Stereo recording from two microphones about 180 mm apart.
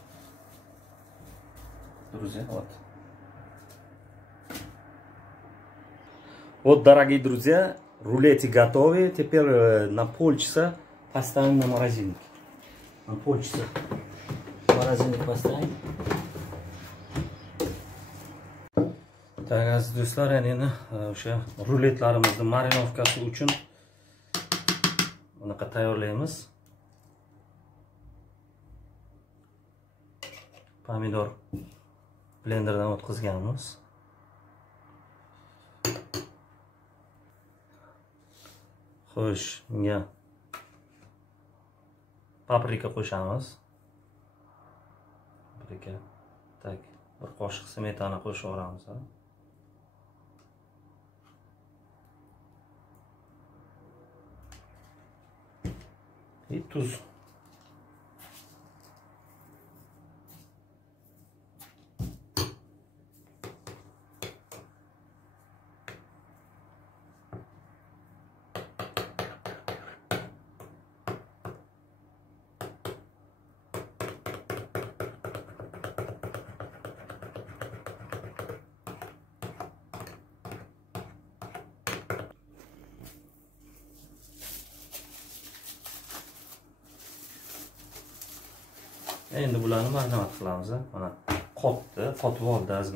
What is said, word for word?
Друзья, вот. Вот, дорогие друзья, рулеты готовы. Теперь на полчаса поставим на морозильник. На полчаса морозильник поставим. Так, aziz do'stlar, endi o'sha ruletlarimizni marinovkasi uchun bunaqa tayyorlaymiz. Pomidor blenderdan o'tkazganmiz. Xo'sh, bunga paprika qo'shamiz. Paprika. Tak, bir qoshiq smetana qo'shib o'ramiz. И tuz. Endi bularni marinovat qilamiz. Mana qotdi, qotib oldi azmi.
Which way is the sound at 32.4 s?
15° left (ahead or behind).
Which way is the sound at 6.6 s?
10° right (ahead or behind).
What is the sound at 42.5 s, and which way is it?
Speech, 5° left (ahead or behind).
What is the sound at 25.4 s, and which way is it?
Speech, 10° left (ahead or behind).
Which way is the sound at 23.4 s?
10° left (ahead or behind).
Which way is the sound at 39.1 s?
5° left (ahead or behind).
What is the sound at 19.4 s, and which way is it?
Speech, 20° left (ahead or behind).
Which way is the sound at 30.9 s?
10° left (ahead or behind).